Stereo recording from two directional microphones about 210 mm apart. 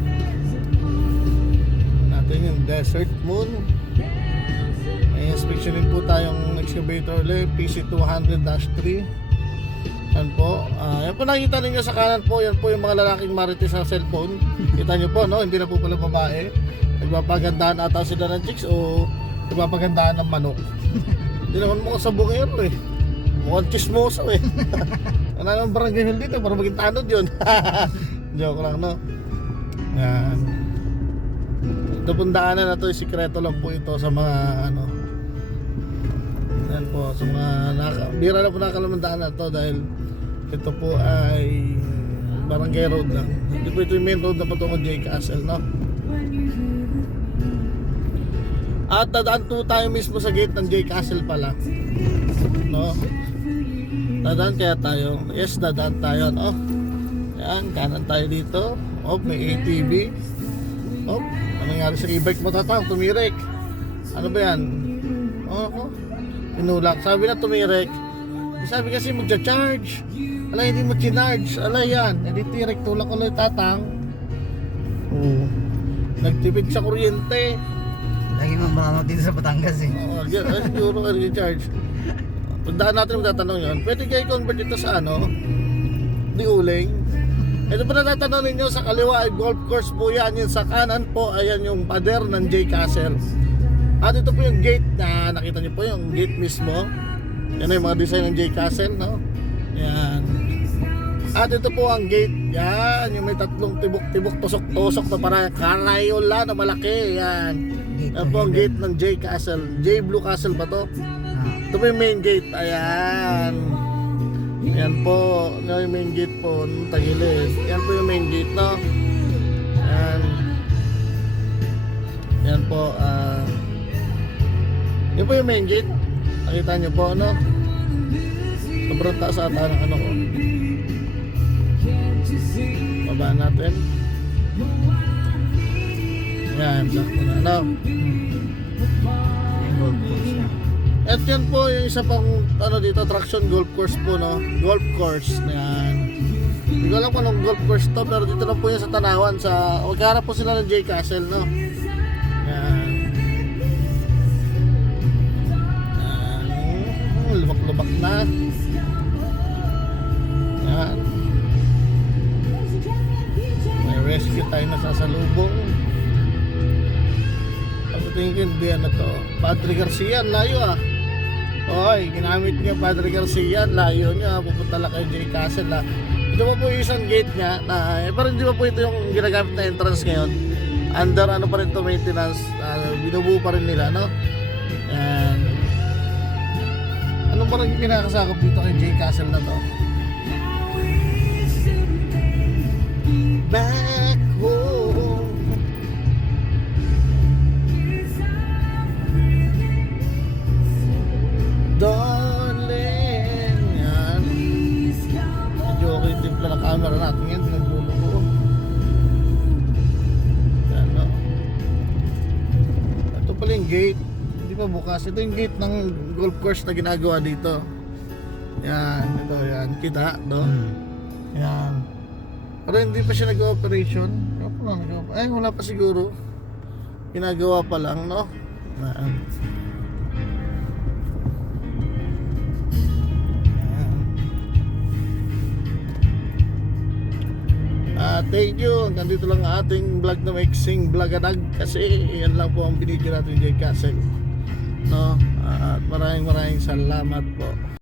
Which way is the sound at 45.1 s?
30° right (ahead or behind).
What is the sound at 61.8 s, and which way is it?
Speech, 35° right (ahead or behind).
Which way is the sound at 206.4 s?
25° right (ahead or behind).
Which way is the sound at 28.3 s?
35° right (ahead or behind).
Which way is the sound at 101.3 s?
35° right (ahead or behind).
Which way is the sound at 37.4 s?
30° right (ahead or behind).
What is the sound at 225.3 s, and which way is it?
Speech, 55° right (ahead or behind).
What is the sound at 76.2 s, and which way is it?
Speech, 30° right (ahead or behind).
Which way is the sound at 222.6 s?
50° right (ahead or behind).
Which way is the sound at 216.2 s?
50° right (ahead or behind).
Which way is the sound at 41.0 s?
35° right (ahead or behind).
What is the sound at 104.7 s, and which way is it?
Speech, 20° right (ahead or behind).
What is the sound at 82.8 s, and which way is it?
Speech, 30° right (ahead or behind).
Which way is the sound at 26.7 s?
35° right (ahead or behind).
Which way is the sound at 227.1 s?
30° right (ahead or behind).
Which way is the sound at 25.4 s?
30° right (ahead or behind).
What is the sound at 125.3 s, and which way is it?
Speech, 25° right (ahead or behind).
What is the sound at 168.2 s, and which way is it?
Speech, 30° right (ahead or behind).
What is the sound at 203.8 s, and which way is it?
Music, 25° right (ahead or behind).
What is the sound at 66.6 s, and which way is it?
Speech, 35° right (ahead or behind).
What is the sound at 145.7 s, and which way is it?
Music, 35° right (ahead or behind).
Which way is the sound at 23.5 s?
25° right (ahead or behind).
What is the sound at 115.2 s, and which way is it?
Music, 20° left (ahead or behind).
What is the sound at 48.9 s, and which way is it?
Speech, 25° right (ahead or behind).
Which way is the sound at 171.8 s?
30° right (ahead or behind).